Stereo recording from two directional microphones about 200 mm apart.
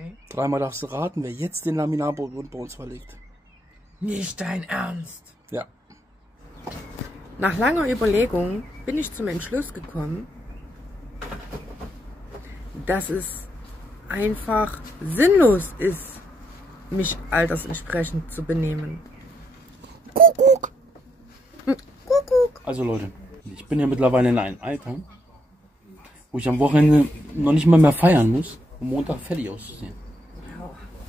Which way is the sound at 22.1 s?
Centre (ahead or behind).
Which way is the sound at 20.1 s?
40° right (ahead or behind).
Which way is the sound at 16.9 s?
10° right (ahead or behind).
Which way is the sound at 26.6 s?
10° right (ahead or behind).